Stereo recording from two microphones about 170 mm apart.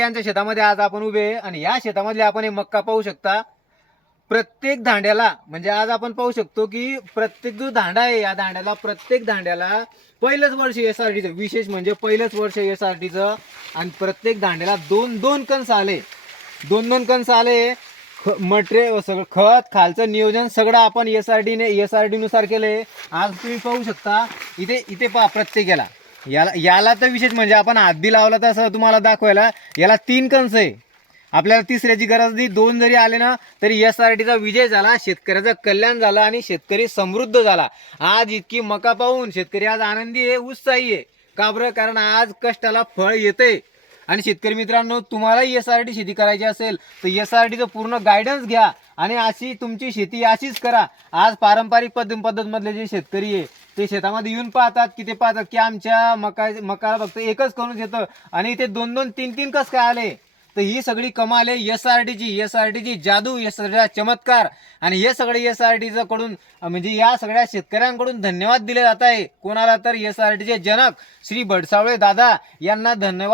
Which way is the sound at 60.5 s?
20° left (ahead or behind).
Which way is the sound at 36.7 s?
45° left (ahead or behind).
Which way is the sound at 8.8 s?
45° right (ahead or behind).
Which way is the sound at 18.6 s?
50° right (ahead or behind).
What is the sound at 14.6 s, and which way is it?
Speech, 50° right (ahead or behind).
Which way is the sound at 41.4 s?
40° left (ahead or behind).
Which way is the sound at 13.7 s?
35° right (ahead or behind).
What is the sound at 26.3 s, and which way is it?
Speech, 50° left (ahead or behind).